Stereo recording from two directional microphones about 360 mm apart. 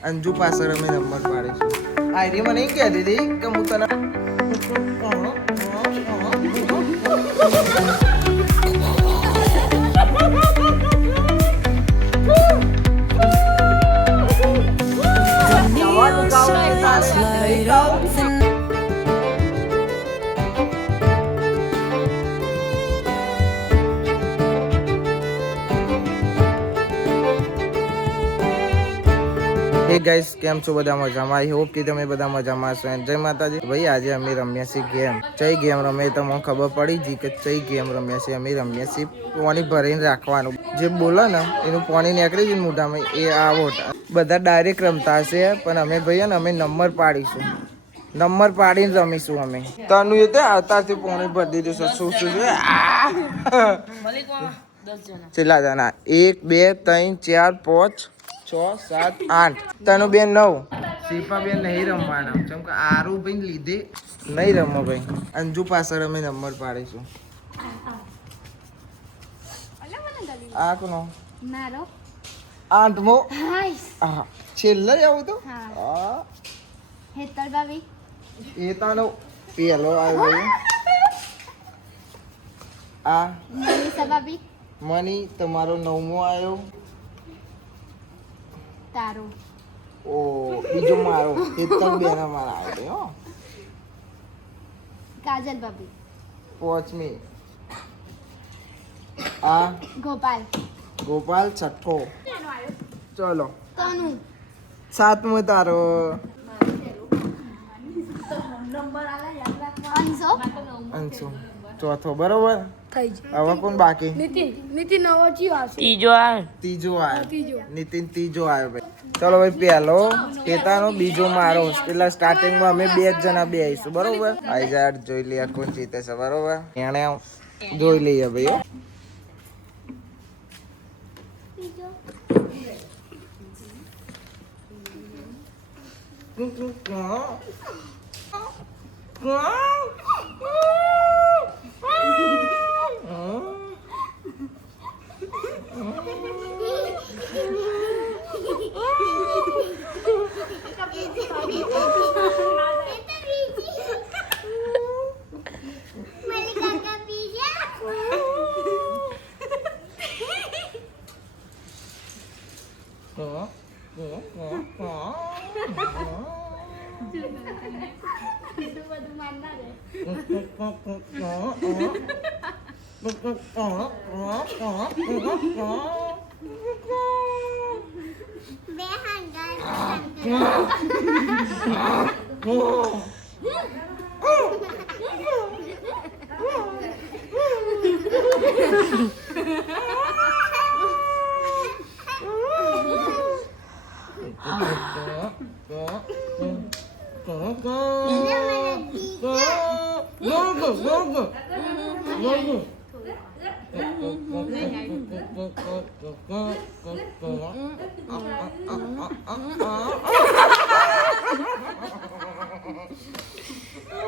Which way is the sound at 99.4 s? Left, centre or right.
Centre.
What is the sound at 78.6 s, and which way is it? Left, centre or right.
Speech, centre.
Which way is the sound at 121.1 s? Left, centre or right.
Centre.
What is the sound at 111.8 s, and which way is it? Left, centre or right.
A woman's voice, centre.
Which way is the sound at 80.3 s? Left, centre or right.
Right.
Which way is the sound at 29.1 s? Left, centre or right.
Centre.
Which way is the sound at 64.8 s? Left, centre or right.
Centre.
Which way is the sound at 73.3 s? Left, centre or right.
Centre.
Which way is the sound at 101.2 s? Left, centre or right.
Centre.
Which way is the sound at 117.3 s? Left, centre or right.
Right.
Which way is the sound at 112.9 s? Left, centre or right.
Right.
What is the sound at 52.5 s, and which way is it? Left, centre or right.
Speech, centre.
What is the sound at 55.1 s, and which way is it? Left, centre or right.
A man's voice, centre.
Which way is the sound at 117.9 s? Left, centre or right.
Centre.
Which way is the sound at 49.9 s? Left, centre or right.
Centre.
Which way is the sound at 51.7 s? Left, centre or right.
Left.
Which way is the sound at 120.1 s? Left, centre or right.
Centre.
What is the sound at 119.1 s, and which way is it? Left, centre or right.
Speech, centre.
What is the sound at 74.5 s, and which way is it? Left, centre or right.
Speech, right.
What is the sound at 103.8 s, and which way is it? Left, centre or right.
A child's voice, left.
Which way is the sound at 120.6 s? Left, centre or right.
Centre.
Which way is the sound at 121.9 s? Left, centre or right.
Centre.